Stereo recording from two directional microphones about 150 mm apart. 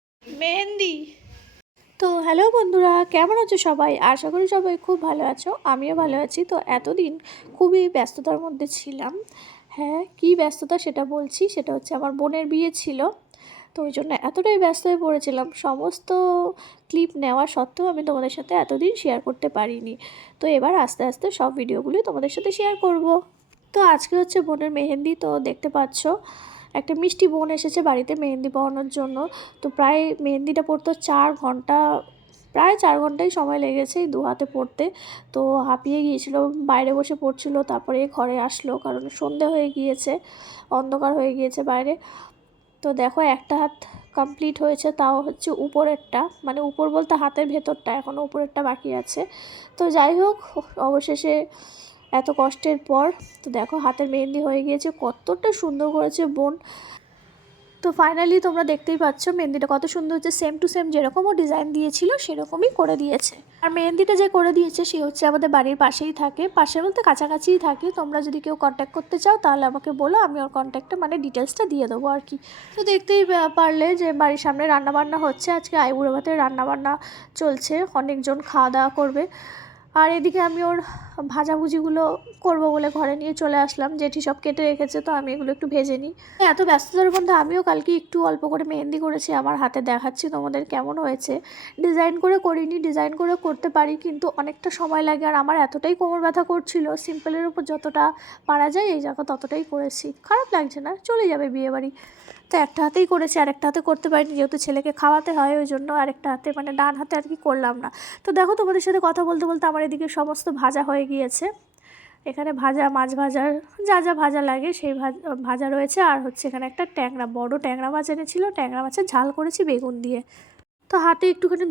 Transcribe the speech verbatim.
মেহেন্দি। তো হ্যালো বন্ধুরা, কেমন আছো সবাই? আশা করি সবাই খুব ভালো আছো, আমিও ভালো আছি। তো এতদিন খুবই ব্যস্ততার মধ্যে ছিলাম। হ্যাঁ, কী ব্যস্ততা সেটা বলছি, সেটা হচ্ছে আমার বোনের বিয়ে ছিল। তো ওই জন্য এতটাই ব্যস্ত হয়ে পড়েছিলাম, সমস্ত ক্লিপ নেওয়া সত্ত্বেও আমি তোমাদের সাথে এতদিন শেয়ার করতে পারিনি। তো এবার আস্তে আস্তে সব ভিডিওগুলি তোমাদের সাথে শেয়ার করব। তো আজকে হচ্ছে বোনের মেহেন্দি। তো দেখতে পাচ্ছ একটা মিষ্টি বোন এসেছে বাড়িতে মেহেন্দি পরানোর জন্য। তো প্রায় মেহেন্দিটা পড়তো চার ঘন্টা, প্রায় চার ঘন্টাই সময় লেগেছে দু হাতে পড়তে। তো হাঁপিয়ে গিয়েছিল, বাইরে বসে পড়ছিল, তারপরে ঘরে আসলো কারণ সন্ধে হয়ে গিয়েছে, অন্ধকার হয়ে গিয়েছে বাইরে। তো দেখো একটা হাত কমপ্লিট হয়েছে, তাও হচ্ছে উপরেরটা, মানে উপর বলতে হাতের ভেতরটা, এখনও উপরেরটা বাকি আছে। তো যাই হোক, অবশেষে এত কষ্টের পর তো দেখো হাতের মেহেন্দি হয়ে গিয়েছে, কতটা সুন্দর করেছে বোন। তো ফাইনালি তোমরা দেখতেই পাচ্ছ মেহেন্দিটা কত সুন্দর হচ্ছে, সেম টু সেম যেরকমও ডিজাইন দিয়েছিল সেরকমই করে দিয়েছে। আর মেহেন্দিটা যে করে দিয়েছে সে হচ্ছে আমাদের বাড়ির পাশেই থাকে, পাশে বলতে কাছাকাছিই থাকে। তোমরা যদি কেউ কন্ট্যাক্ট করতে চাও তাহলে আমাকে বলো, আমি ওর কন্ট্যাক্টটা মানে ডিটেলসটা দিয়ে দেবো আর কি। তো দেখতেই পারলে যে বাড়ির সামনে রান্নাবান্না হচ্ছে, আজকে আইবুড়ো ভাতের রান্নাবান্না চলছে, অনেকজন খাওয়া দাওয়া করবে। আর এদিকে আমি ওর ভাজাভুজিগুলো করবো বলে ঘরে নিয়ে চলে আসলাম, জেঠি সব কেটে রেখেছে, তো আমি এগুলো একটু ভেজে নিই। এত ব্যস্ততার মধ্যে আমিও কালকে একটু অল্প করে মেহেন্দি করেছি, আমার হাতে দেখাচ্ছি তোমাদের কেমন হয়েছে। ডিজাইন করে করিনি, ডিজাইন করে করতে পারি কিন্তু অনেকটা সময় লাগে, আর আমার এতটাই কোমর ব্যথা করছিল, সিম্পলের উপর যতটা পারা যায় এই জায়গা ততটাই করেছি। খারাপ লাগছে না, চলে যাবে বিয়েবাড়ি। তো একটা হাতেই করেছি, আর একটা হাতে করতে পারিনি যেহেতু ছেলেকে খাওয়াতে হয়, ওই জন্য আরেকটা হাতে মানে ডান হাতে আর কি করলাম না। তো দেখো তোমাদের সাথে কথা বলতে বলতে আমার এদিকে সমস্ত ভাজা হয়ে গিয়েছে। এখানে ভাজা, মাছ ভাজার যা যা ভাজা লাগে সেই ভাজা রয়েছে, আর হচ্ছে এখানে একটা ট্যাংরা, বড় ট্যাংরা মাছ এনেছিল, ট্যাংরা মাছের ঝাল করেছি বেগুন দিয়ে। তো হাতে একটুখানি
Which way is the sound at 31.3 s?
25° right (ahead or behind).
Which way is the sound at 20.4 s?
40° right (ahead or behind).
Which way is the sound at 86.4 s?
45° right (ahead or behind).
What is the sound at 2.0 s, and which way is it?
Speech, 55° right (ahead or behind).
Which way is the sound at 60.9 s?
35° right (ahead or behind).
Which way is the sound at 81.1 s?
25° right (ahead or behind).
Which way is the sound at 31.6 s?
40° right (ahead or behind).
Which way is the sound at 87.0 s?
30° right (ahead or behind).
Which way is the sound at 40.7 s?
30° right (ahead or behind).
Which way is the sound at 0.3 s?
5° left (ahead or behind).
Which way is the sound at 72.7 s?
55° right (ahead or behind).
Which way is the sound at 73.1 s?
35° right (ahead or behind).